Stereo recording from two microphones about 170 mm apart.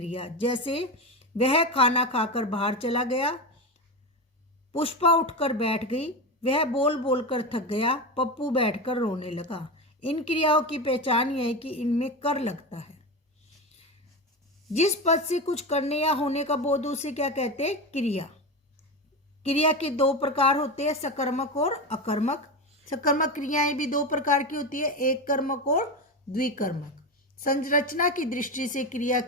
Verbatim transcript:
क्रिया, जैसे वह खाना खाकर बाहर चला गया, पुष्पा उठकर बैठ गई, वह बोल बोल कर थक गया, पप्पू बैठकर रोने लगा। इन क्रियाओं की पहचान यह है कि इनमें कर लगता है। जिस पद से कुछ करने या होने का बोध उसे क्या कहते हैं? क्रिया। क्रिया के दो प्रकार होते हैं, सकर्मक और अकर्मक। सकर्मक क्रियाएं भी दो प्रकार की होती है, एक कर्मक और द्विकर्मक। संरचना की दृष्टि से क्रिया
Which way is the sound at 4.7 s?
35° left (ahead or behind).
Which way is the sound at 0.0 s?
35° left (ahead or behind).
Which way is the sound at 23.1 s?
50° left (ahead or behind).